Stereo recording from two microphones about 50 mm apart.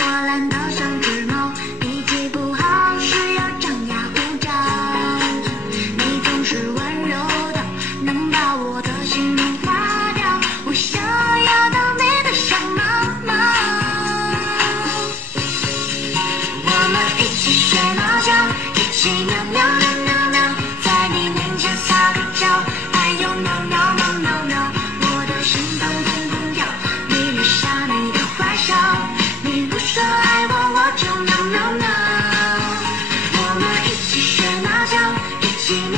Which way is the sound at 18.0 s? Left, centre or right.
Right.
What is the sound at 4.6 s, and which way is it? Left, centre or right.
Music, right.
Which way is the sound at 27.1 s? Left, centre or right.
Right.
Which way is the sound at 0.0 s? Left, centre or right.
Right.